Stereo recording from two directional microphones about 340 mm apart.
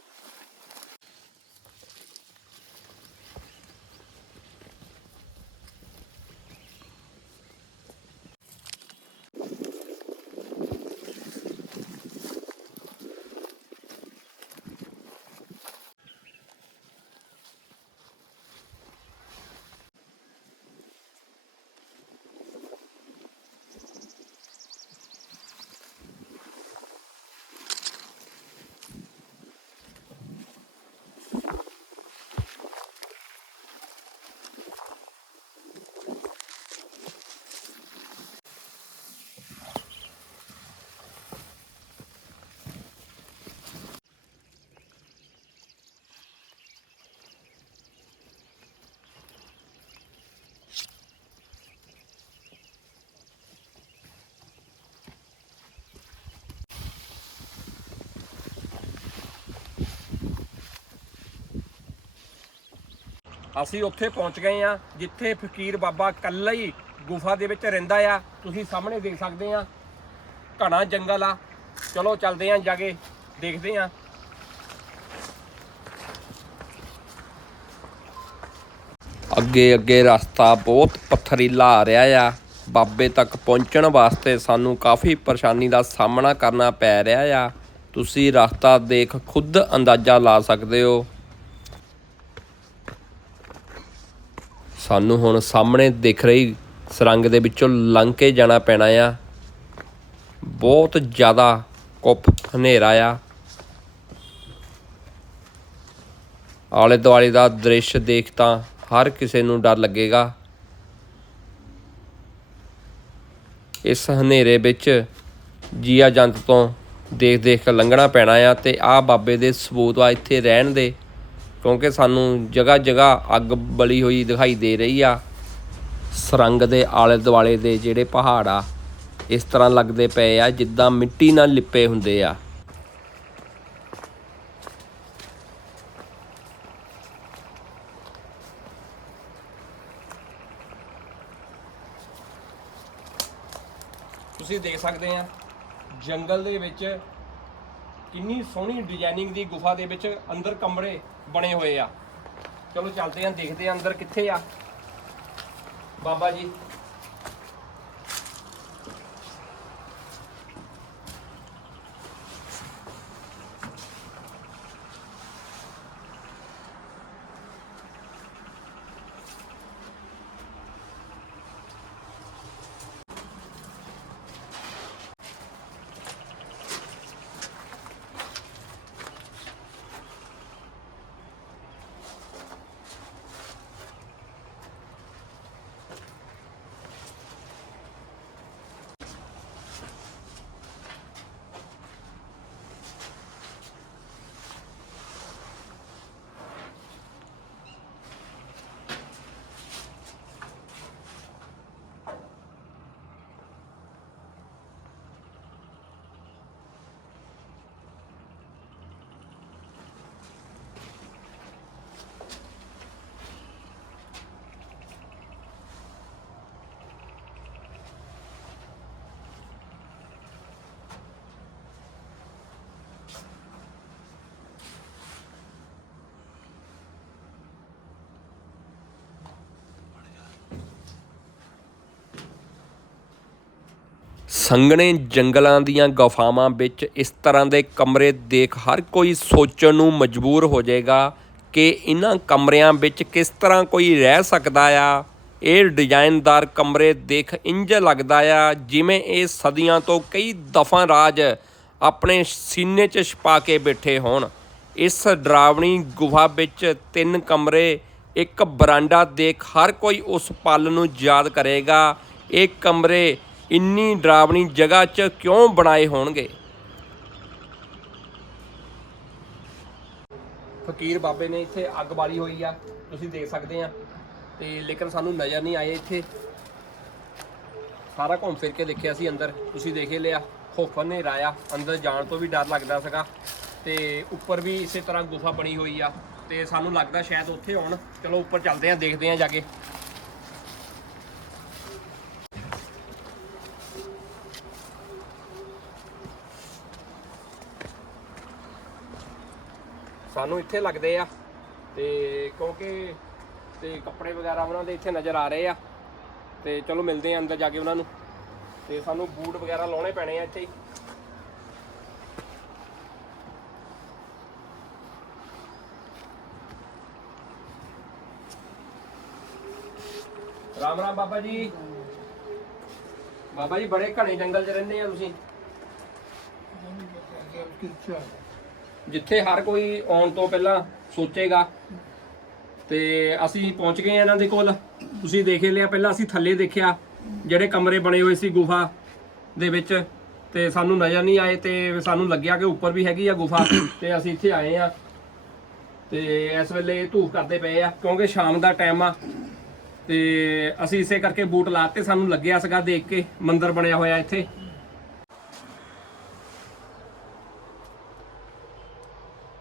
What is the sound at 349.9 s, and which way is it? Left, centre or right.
Speech, centre.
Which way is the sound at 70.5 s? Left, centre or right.
Centre.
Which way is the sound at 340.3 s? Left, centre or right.
Centre.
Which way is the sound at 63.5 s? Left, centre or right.
Centre.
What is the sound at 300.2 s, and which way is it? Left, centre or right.
Speech, centre.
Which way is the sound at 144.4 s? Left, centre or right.
Centre.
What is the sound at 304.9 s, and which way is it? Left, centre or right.
Speech, centre.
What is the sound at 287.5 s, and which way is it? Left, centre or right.
Speech, right.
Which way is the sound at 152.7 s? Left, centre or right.
Centre.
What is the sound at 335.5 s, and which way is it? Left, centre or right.
Speech, centre.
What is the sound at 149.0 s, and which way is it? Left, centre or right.
Speech, centre.